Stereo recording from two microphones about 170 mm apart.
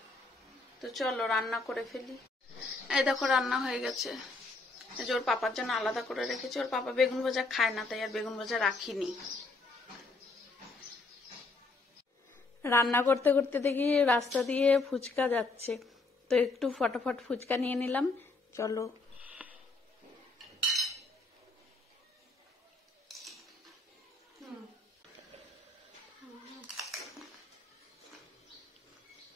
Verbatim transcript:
তো চলো রান্না করে ফেলি। এই দেখো রান্না হয়ে গেছে। এই যে ওর পাপার জন্য আলাদা করে রেখেছি। ওর পাপা বেগুন ভাজা খায় না, তাই আর বেগুন ভাজা রাখিনি। রান্না করতে করতে দেখি রাস্তা দিয়ে ফুচকা যাচ্ছে, তো একটু ফটাফট ফুচকা নিয়ে নিলাম। চলো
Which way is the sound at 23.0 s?
Centre (ahead or behind).